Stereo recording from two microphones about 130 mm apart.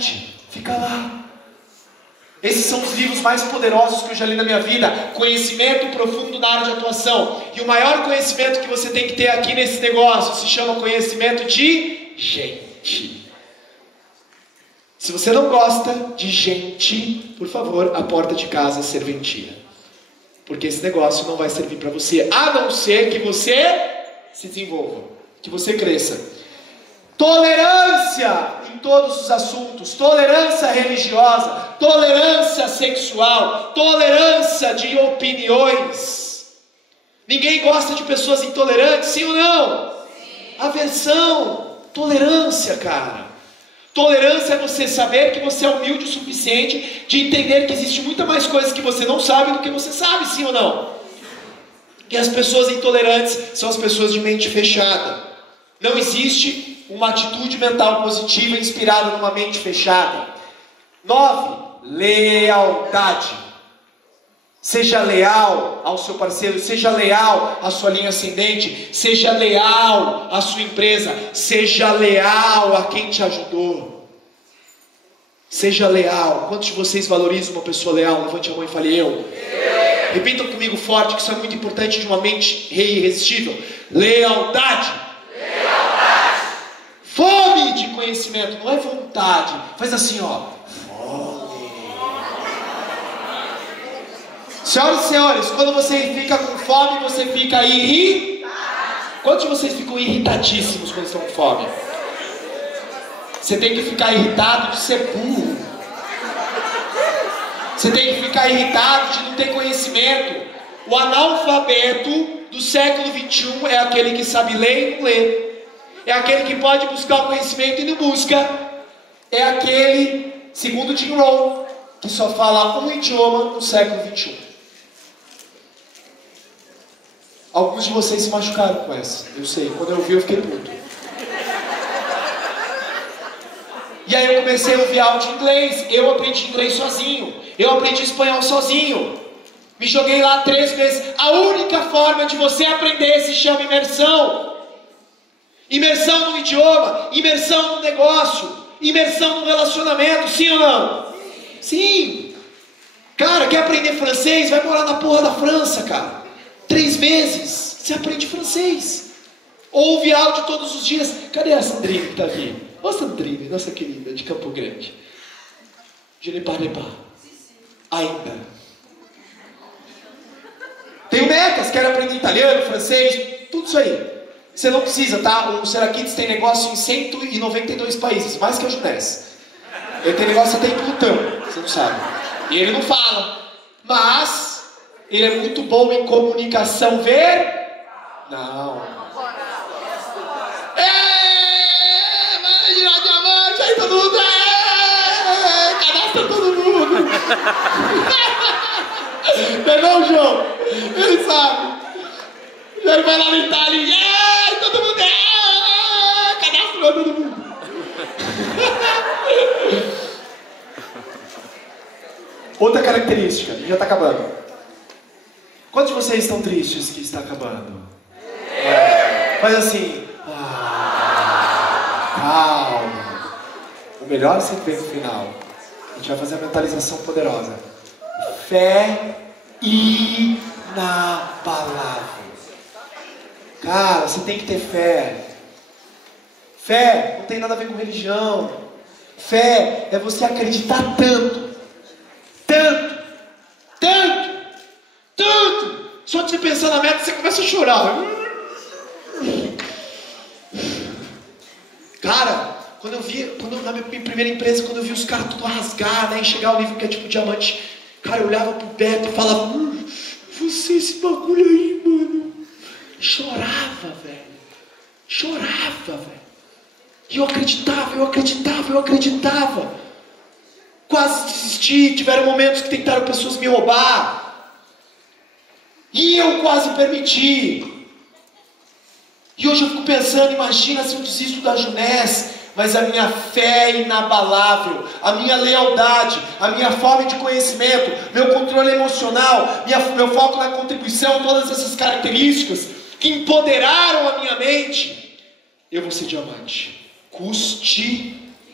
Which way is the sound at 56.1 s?
55° left (ahead or behind).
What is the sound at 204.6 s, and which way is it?
Music, 60° left (ahead or behind).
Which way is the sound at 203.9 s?
55° left (ahead or behind).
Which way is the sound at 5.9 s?
50° left (ahead or behind).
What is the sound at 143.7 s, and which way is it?
Speech, 55° left (ahead or behind).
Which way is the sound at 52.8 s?
5° right (ahead or behind).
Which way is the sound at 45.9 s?
55° left (ahead or behind).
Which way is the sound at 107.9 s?
35° left (ahead or behind).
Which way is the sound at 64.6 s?
20° left (ahead or behind).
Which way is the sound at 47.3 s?
55° left (ahead or behind).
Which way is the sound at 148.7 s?
60° left (ahead or behind).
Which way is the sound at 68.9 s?
45° left (ahead or behind).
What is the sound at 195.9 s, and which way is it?
Music, centre (ahead or behind).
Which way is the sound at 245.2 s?
55° left (ahead or behind).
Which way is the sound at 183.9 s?
35° left (ahead or behind).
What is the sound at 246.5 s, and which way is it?
A woman's voice, centre (ahead or behind).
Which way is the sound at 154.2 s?
60° left (ahead or behind).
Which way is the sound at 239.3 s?
25° left (ahead or behind).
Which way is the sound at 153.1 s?
60° left (ahead or behind).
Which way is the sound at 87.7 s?
50° left (ahead or behind).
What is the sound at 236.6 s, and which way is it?
A man's voice, 20° left (ahead or behind).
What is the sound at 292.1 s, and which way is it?
A man's voice, 45° left (ahead or behind).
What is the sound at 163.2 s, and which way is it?
A man's voice, 45° left (ahead or behind).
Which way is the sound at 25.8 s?
35° left (ahead or behind).